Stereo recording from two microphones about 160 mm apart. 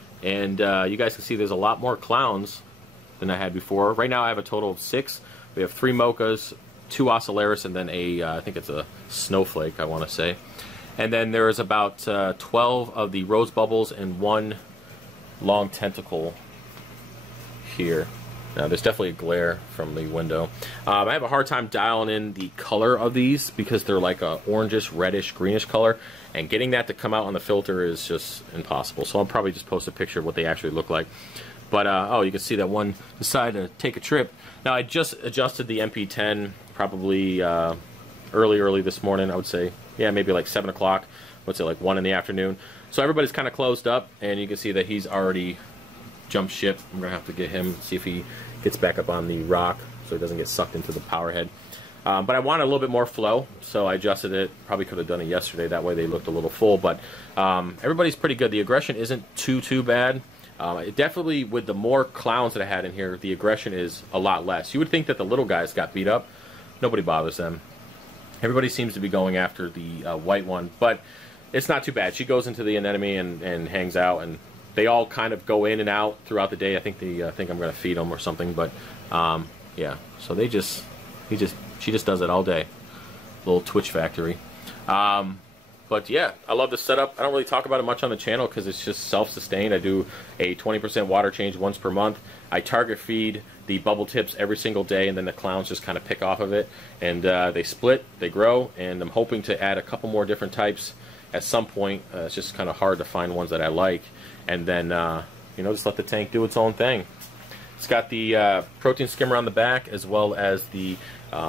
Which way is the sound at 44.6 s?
5° right (ahead or behind).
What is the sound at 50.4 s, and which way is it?
Speech, 20° right (ahead or behind).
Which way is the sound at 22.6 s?
5° right (ahead or behind).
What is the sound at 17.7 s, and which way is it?
Speech, centre (ahead or behind).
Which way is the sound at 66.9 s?
Centre (ahead or behind).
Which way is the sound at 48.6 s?
15° right (ahead or behind).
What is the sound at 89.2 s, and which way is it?
Speech, 5° right (ahead or behind).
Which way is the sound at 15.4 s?
10° right (ahead or behind).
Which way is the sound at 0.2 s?
5° left (ahead or behind).